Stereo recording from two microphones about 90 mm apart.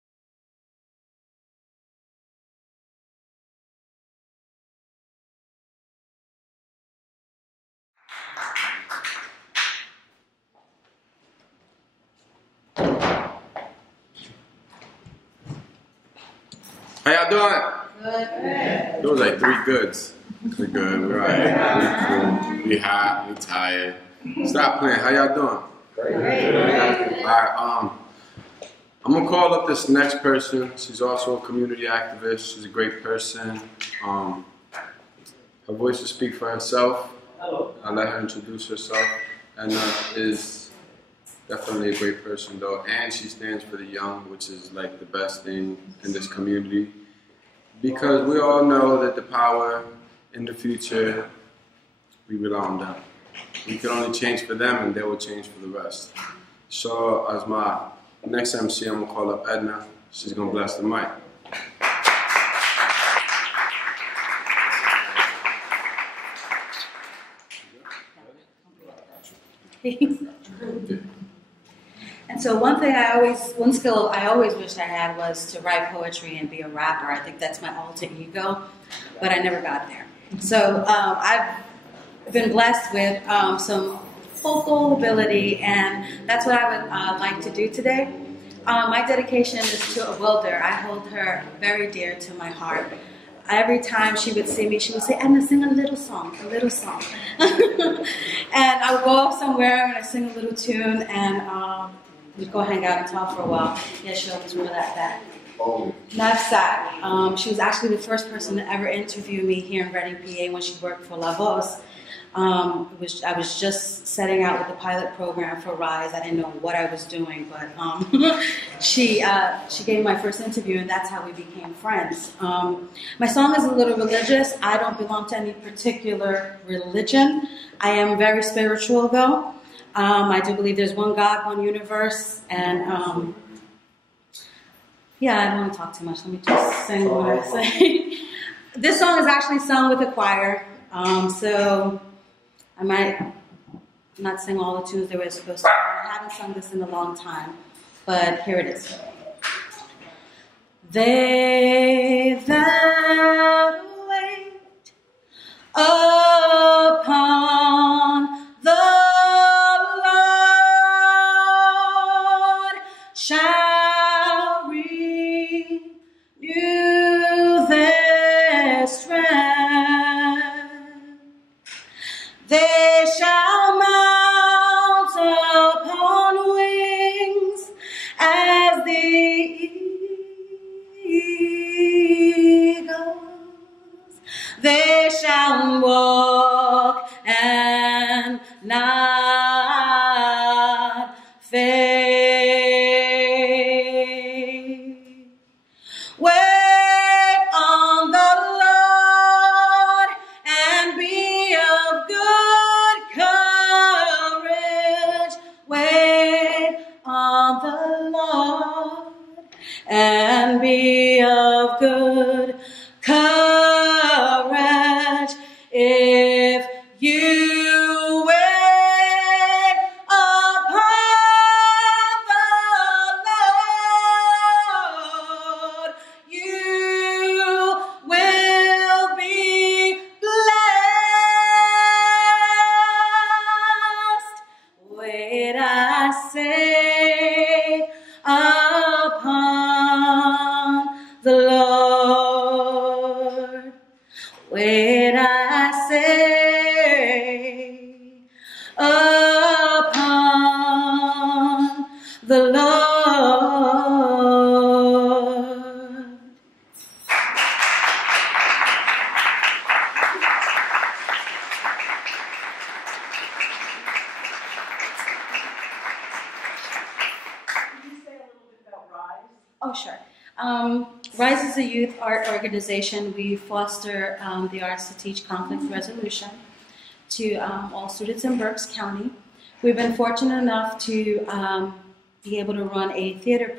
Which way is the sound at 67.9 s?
20° left (ahead or behind).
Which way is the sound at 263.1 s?
10° left (ahead or behind).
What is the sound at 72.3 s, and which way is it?
A woman's voice, 5° left (ahead or behind).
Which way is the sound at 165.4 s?
5° left (ahead or behind).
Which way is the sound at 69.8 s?
Centre (ahead or behind).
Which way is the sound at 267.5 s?
15° left (ahead or behind).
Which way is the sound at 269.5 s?
10° left (ahead or behind).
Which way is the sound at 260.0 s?
10° left (ahead or behind).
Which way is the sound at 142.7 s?
5° left (ahead or behind).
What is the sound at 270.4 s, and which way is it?
A woman's voice, 5° left (ahead or behind).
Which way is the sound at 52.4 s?
5° left (ahead or behind).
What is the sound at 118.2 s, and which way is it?
Speech, 10° left (ahead or behind).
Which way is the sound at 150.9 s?
5° left (ahead or behind).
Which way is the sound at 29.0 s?
10° left (ahead or behind).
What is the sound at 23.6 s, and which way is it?
A man's voice, 5° left (ahead or behind).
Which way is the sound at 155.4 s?
5° left (ahead or behind).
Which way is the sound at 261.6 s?
5° left (ahead or behind).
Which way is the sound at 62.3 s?
5° left (ahead or behind).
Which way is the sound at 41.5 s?
10° left (ahead or behind).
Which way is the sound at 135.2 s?
10° left (ahead or behind).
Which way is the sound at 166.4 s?
10° left (ahead or behind).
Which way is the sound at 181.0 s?
5° left (ahead or behind).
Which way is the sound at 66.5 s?
5° right (ahead or behind).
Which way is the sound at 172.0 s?
5° left (ahead or behind).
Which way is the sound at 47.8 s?
10° left (ahead or behind).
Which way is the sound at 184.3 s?
5° left (ahead or behind).